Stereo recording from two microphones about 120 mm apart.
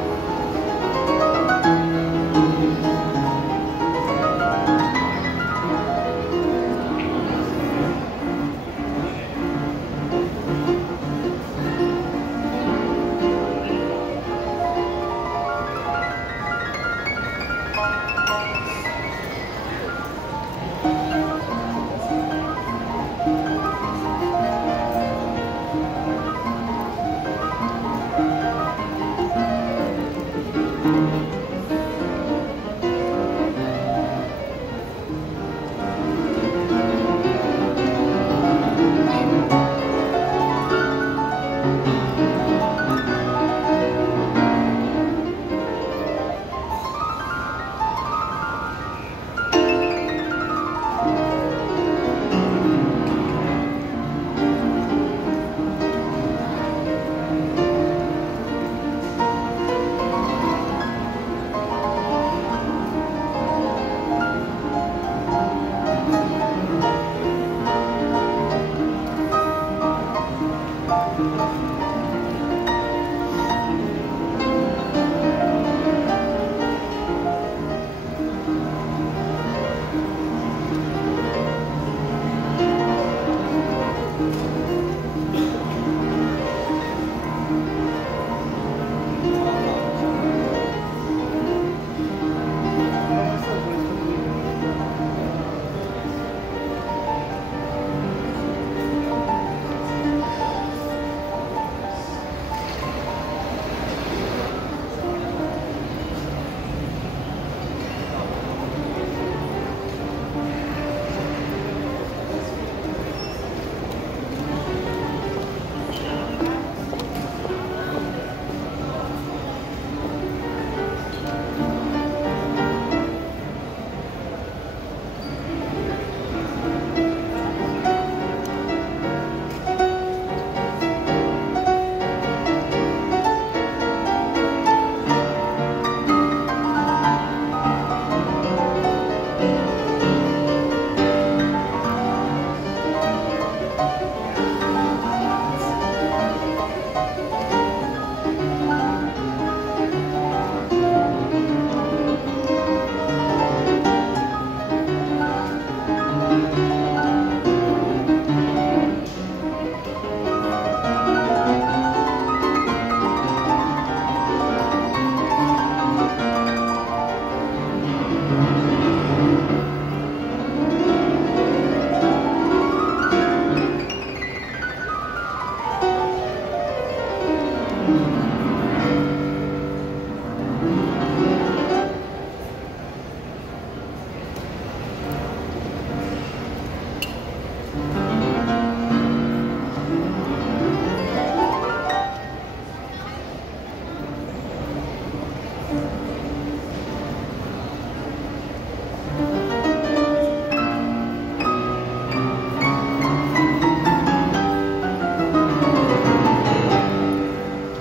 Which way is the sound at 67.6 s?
15° left (ahead or behind).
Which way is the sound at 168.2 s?
20° left (ahead or behind).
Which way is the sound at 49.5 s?
15° left (ahead or behind).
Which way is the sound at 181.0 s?
20° left (ahead or behind).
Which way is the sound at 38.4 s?
15° left (ahead or behind).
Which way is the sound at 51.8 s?
15° left (ahead or behind).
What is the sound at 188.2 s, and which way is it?
Music, 15° left (ahead or behind).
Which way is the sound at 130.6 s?
20° left (ahead or behind).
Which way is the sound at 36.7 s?
20° left (ahead or behind).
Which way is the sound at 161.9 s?
15° left (ahead or behind).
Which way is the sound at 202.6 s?
15° left (ahead or behind).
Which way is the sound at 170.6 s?
15° left (ahead or behind).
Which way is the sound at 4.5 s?
15° left (ahead or behind).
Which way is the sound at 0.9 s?
20° left (ahead or behind).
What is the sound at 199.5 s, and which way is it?
Music, 15° left (ahead or behind).